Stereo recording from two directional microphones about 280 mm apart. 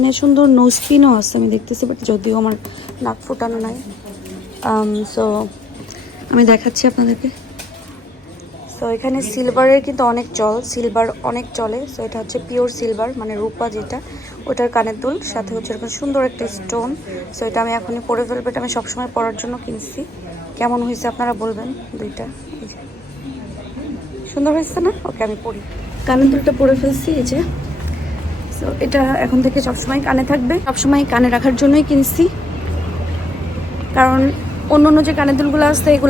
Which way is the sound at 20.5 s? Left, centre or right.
Centre.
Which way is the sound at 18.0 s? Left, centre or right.
Centre.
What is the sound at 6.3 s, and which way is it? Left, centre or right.
Speech, right.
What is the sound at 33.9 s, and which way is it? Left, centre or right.
A woman's voice, centre.